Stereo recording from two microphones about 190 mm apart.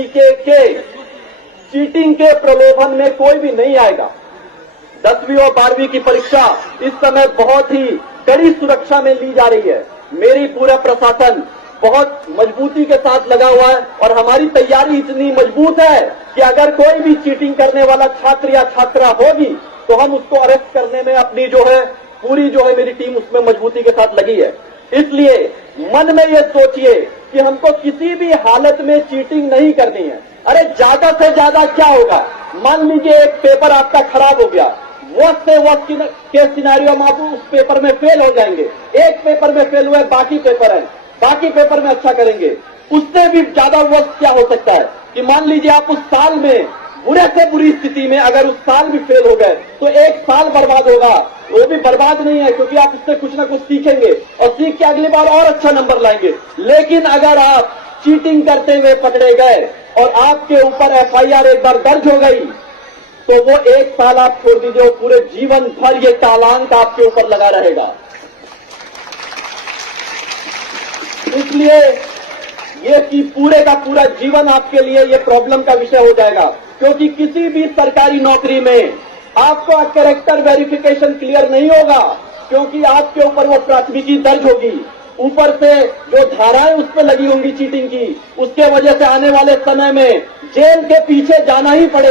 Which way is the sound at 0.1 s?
40° right (ahead or behind).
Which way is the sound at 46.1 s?
45° right (ahead or behind).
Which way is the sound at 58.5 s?
55° right (ahead or behind).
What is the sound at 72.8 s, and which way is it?
A man's voice, 45° right (ahead or behind).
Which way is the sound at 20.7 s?
50° right (ahead or behind).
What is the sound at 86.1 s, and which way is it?
A man's voice, 50° right (ahead or behind).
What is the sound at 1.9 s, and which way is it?
A man's voice, 45° right (ahead or behind).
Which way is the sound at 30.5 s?
45° right (ahead or behind).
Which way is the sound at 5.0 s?
45° right (ahead or behind).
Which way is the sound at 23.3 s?
45° right (ahead or behind).